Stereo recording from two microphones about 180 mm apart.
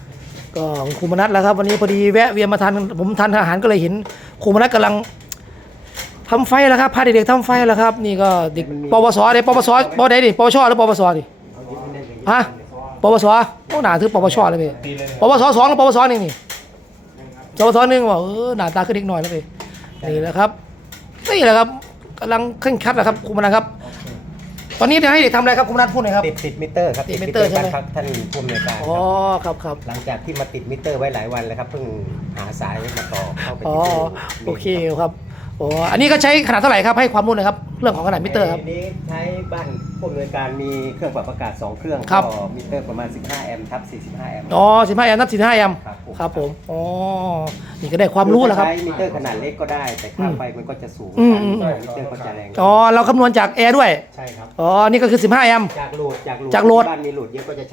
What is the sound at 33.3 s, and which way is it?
Speech, 10° right (ahead or behind).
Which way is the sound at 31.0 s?
15° right (ahead or behind).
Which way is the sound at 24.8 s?
5° left (ahead or behind).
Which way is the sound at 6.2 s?
5° left (ahead or behind).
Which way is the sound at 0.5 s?
Centre (ahead or behind).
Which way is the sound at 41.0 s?
15° right (ahead or behind).